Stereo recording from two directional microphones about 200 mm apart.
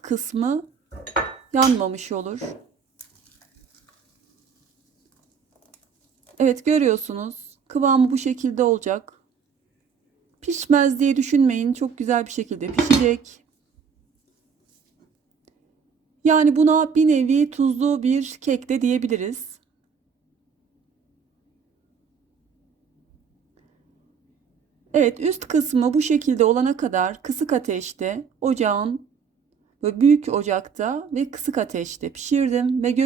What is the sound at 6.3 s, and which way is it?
Speech, 35° right (ahead or behind).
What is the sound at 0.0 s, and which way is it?
Speech, 35° right (ahead or behind).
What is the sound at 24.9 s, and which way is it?
A woman's voice, 35° right (ahead or behind).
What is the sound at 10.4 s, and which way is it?
Speech, 35° right (ahead or behind).